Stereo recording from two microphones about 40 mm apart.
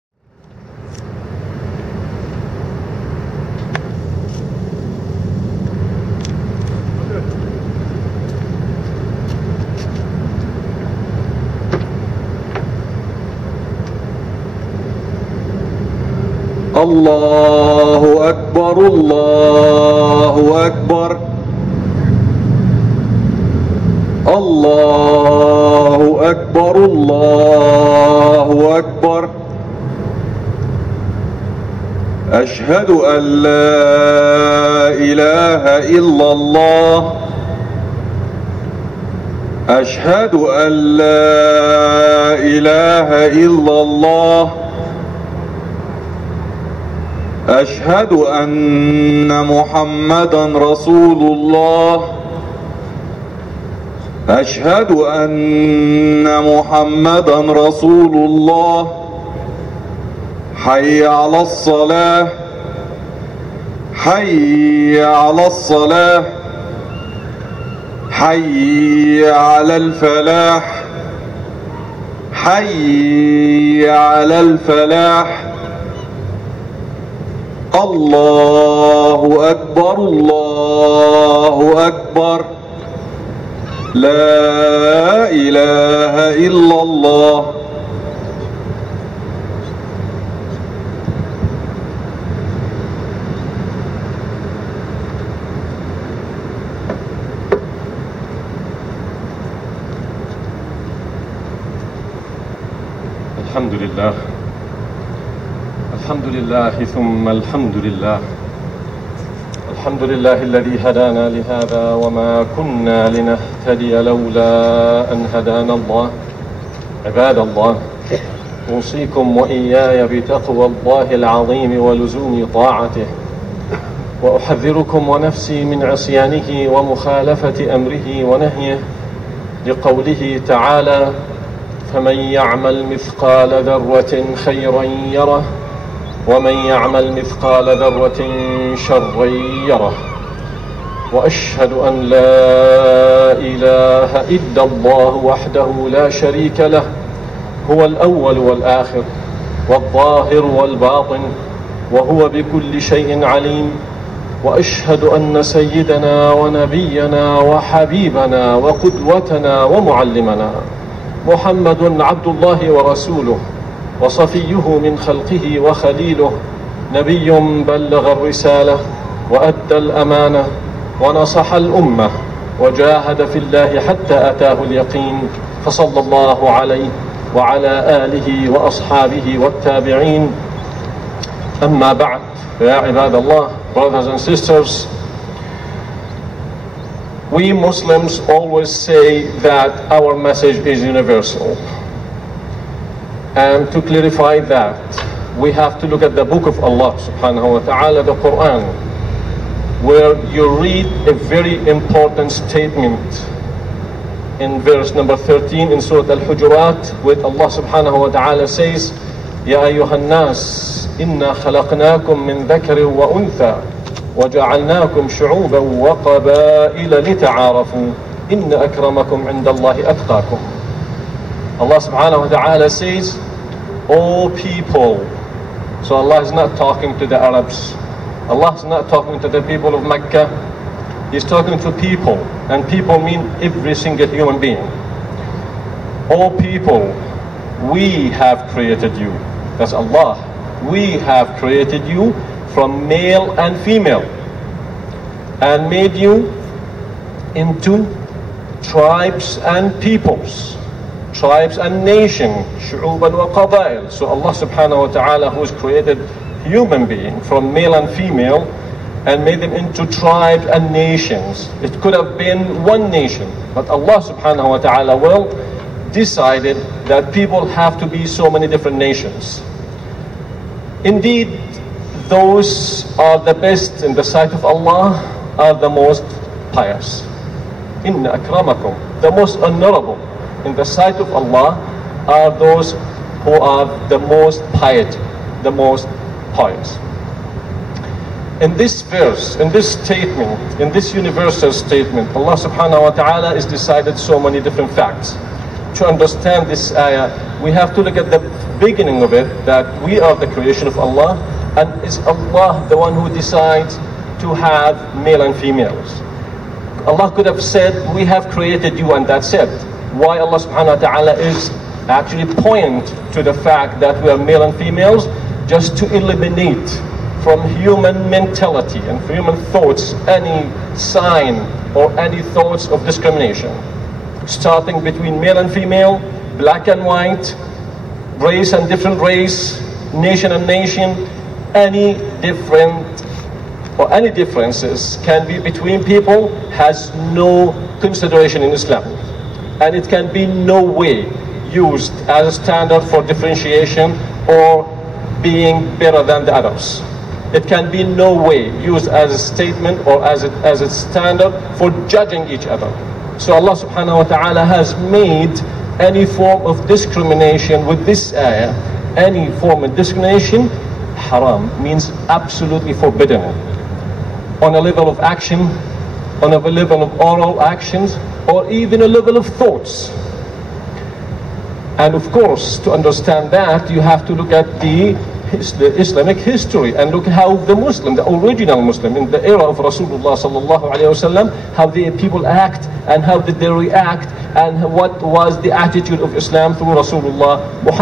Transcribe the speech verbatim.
الله أكبر الله أكبر الله أكبر الله أكبر أشهد أن لا إله إلا الله أشهد أن لا إله إلا الله أشهد أن محمدًا رسول الله أشهد أن محمدًا رسول الله حي على الصلاة حي على الصلاة حي على الفلاح حي على الفلاح الله أكبر الله أكبر لا إله إلا الله. الحمد لله الحمد لله ثم الحمد لله الحمد لله الذي هدانا لهذا وما كنا لنهتدي لولا أن هدانا الله. عباد الله، أوصيكم وإياي بتقوى الله العظيم ولزوم طاعته، وأحذركم ونفسي من عصيانه ومخالفة أمره ونهيه، لقوله تعالى: فمن يعمل مثقال ذرة خيرا يره ومن يعمل مثقال ذرة شرا يره. وأشهد أن لا إله إلا الله وحده لا شريك له، هو الأول والآخر والظاهر والباطن، وهو بكل شيء عليم. وأشهد أن سيدنا ونبينا وحبيبنا وقدوتنا ومعلمنا محمد عبد الله ورسوله وصفيه من خلقه وخليله، نبي بلغ الرسالة وأدى الأمانة ونصح الأمة وجاهد في الله حتى أتاه اليقين، فصلى الله عليه وعلى آله وأصحابه والتابعين. أما بعد، يا عباد الله, brothers and sisters, we Muslims always say that our message is universal. And to clarify that, we have to look at the book of Allah subhanahu wa ta'ala, the Quran, where you read a very important statement in verse number thirteen in Surah Al-Hujurat, where Allah subhanahu wa ta'ala says, يا أيها الناس إنا خلقناكم من ذكر وأنثى وجعلناكم شعوبا وقبائل لتعارفوا إن أكرمكم عند الله أتقاكم. Allah subhanahu wa ta'ala says, all people. So Allah is not talking to the Arabs. Allah is not talking to the people of Mecca. He's talking to people, and people mean every single human being. All people, we have created you. That's Allah. We have created you from male and female and made you into tribes and peoples, tribes and nations, shu'uban wa qabail. So Allah subhanahu wa ta'ala, who has created human being from male and female and made them into tribes and nations. It could have been one nation, but Allah subhanahu wa ta'ala will decided that people have to be so many different nations. Indeed, those are the best in the sight of Allah, are the most pious. Inna akramakum, the most honorable in the sight of Allah are those who are the most piety, the most pious. In this verse, in this statement, in this universal statement, Allah subhanahu wa ta'ala has decided so many different facts. To understand this ayah, we have to look at the beginning of it, that we are the creation of Allah, and it's Allah the one who decides to have male and females. Allah could have said, we have created you, and that's it. Why Allah subhanahu wa ta'ala is actually point to the fact that we are male and females, just to eliminate from human mentality and from human thoughts any sign or any thoughts of discrimination. Starting between male and female, black and white, race and different race, nation and nation, any different or any differences can be between people has no consideration in Islam. And it can be no way used as a standard for differentiation or being better than the others. It can be no way used as a statement or as a, as a standard for judging each other. So Allah subhanahu wa ta'ala has made any form of discrimination with this ayah, any form of discrimination, haram, means absolutely forbidden. On a level of action, on a level of oral actions, or even a level of thoughts. And of course, to understand that, you have to look at the, the Islamic history and look how the Muslim, the original Muslim, in the era of Rasulullah sallallahu alayhi wasallam, how the people act and how did they react and what was the attitude of Islam through Rasulullah Muhammad.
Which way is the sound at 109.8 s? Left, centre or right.
Centre.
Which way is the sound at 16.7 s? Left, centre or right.
Centre.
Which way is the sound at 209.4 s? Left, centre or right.
Centre.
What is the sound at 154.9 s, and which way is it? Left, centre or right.
Speech, centre.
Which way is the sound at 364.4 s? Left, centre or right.
Centre.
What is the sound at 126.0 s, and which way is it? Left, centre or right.
Mantra, centre.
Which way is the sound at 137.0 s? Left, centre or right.
Centre.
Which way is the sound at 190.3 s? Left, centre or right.
Centre.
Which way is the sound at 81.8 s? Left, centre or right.
Centre.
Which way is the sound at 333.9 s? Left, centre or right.
Centre.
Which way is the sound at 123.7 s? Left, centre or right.
Centre.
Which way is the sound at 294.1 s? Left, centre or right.
Centre.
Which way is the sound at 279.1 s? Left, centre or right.
Left.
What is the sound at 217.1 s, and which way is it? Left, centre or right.
A man's voice, centre.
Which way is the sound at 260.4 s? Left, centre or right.
Centre.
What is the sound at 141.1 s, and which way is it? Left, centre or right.
A man's voice, centre.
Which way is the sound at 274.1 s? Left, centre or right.
Centre.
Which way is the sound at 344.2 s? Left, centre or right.
Centre.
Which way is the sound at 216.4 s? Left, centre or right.
Centre.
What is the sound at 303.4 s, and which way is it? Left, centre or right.
A man's voice, centre.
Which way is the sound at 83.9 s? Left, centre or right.
Centre.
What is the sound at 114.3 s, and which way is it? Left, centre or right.
Mantra, left.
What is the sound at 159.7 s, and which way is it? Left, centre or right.
A man's voice, centre.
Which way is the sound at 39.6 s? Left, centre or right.
Centre.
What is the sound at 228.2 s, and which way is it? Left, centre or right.
A man's voice, centre.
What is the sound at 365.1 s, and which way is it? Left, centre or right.
A man's voice, centre.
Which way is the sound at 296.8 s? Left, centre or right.
Centre.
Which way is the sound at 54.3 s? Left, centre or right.
Centre.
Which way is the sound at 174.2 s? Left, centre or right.
Centre.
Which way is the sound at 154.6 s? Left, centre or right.
Left.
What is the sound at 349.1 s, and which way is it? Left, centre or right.
Speech, centre.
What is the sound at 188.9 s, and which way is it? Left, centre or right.
A man's voice, centre.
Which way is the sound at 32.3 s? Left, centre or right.
Centre.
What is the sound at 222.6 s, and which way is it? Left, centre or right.
A man's voice, left.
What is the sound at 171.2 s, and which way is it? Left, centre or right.
A man's voice, centre.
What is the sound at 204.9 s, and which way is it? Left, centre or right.
A man's voice, centre.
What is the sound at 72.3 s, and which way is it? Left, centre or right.
Mantra, centre.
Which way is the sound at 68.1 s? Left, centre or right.
Centre.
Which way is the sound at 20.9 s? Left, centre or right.
Left.